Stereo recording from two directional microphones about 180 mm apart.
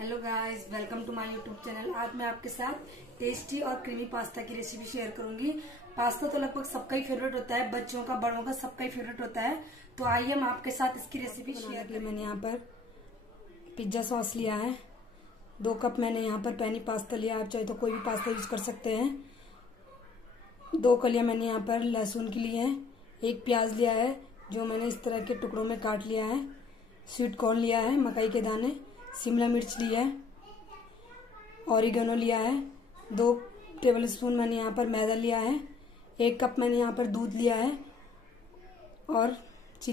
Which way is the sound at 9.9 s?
15° right (ahead or behind).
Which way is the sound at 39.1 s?
25° left (ahead or behind).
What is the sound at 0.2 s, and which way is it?
A woman's voice, 20° right (ahead or behind).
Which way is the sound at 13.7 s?
30° left (ahead or behind).